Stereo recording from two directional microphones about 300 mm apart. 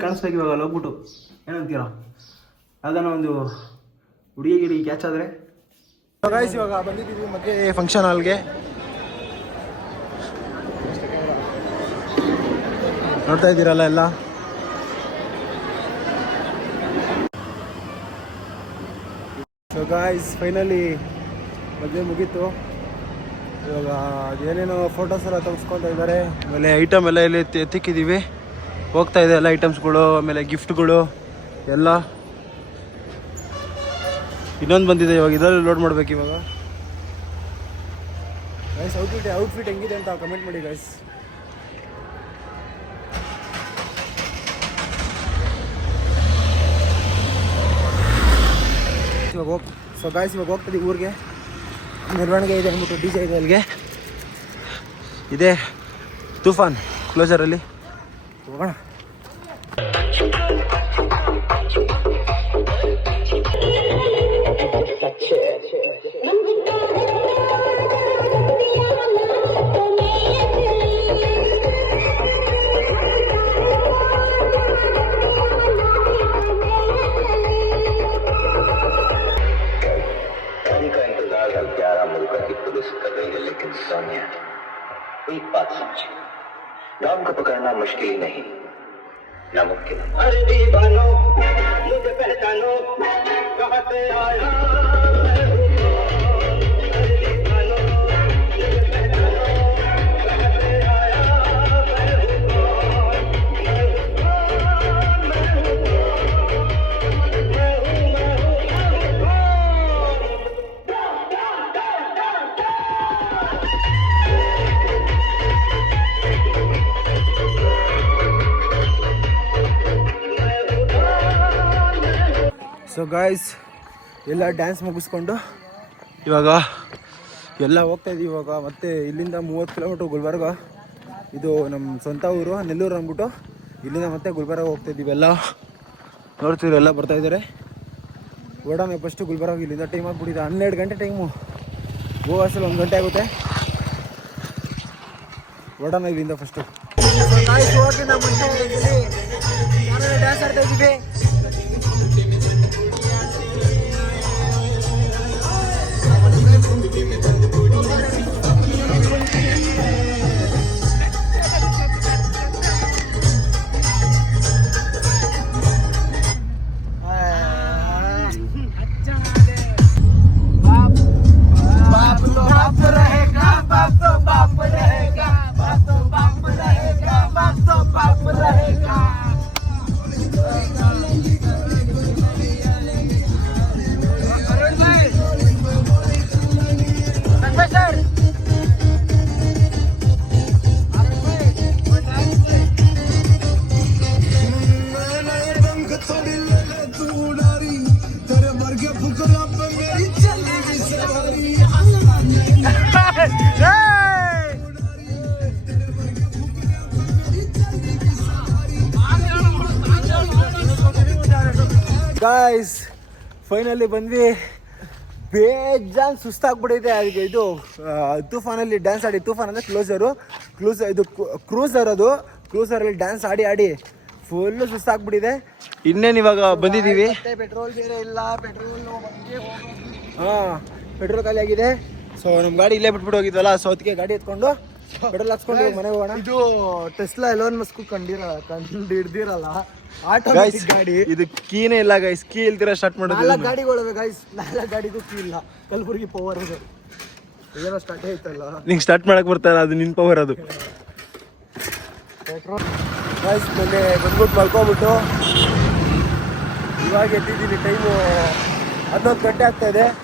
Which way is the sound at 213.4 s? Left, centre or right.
Centre.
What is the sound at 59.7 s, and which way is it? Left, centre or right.
Music, centre.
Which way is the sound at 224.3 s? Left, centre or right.
Centre.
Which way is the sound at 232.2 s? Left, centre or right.
Right.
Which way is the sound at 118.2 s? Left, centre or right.
Left.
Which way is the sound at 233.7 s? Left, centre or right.
Centre.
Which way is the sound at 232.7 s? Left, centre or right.
Centre.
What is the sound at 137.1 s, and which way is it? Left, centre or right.
Speech, right.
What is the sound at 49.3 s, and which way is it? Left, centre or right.
Speech, centre.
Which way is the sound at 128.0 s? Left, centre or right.
Centre.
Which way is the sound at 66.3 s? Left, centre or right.
Centre.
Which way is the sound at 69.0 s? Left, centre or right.
Centre.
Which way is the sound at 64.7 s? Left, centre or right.
Centre.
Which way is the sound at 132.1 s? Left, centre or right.
Centre.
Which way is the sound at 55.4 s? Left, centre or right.
Centre.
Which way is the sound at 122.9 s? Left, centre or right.
Centre.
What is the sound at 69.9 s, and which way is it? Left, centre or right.
Music of bollywood, centre.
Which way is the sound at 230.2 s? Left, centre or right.
Centre.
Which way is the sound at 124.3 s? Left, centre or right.
Centre.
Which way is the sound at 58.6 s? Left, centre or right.
Centre.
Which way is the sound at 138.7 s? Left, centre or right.
Centre.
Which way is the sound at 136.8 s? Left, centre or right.
Right.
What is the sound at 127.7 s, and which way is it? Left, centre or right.
Speech, right.